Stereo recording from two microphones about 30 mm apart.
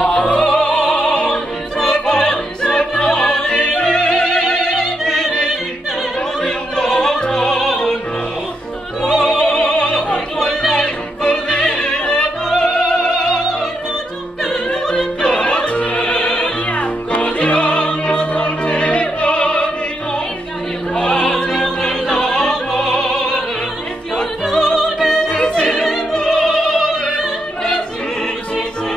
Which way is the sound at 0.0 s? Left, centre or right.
Left.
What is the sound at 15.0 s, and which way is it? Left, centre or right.
Opera, left.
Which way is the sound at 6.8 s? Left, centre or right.
Centre.